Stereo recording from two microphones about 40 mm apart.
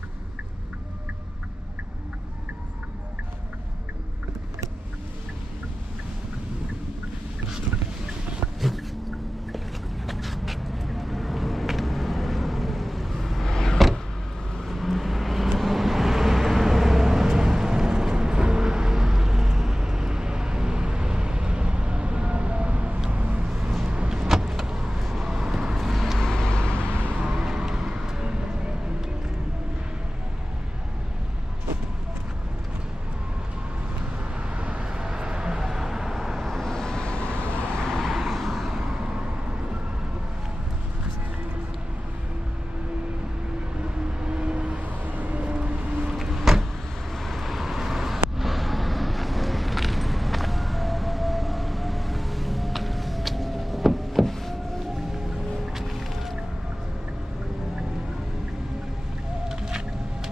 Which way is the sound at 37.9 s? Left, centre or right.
Centre.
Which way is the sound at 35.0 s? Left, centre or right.
Centre.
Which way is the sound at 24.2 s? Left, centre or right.
Centre.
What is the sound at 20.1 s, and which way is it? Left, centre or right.
Vehicle, centre.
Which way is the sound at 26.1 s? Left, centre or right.
Centre.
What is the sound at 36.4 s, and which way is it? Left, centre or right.
Vehicle, centre.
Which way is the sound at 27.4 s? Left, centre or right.
Centre.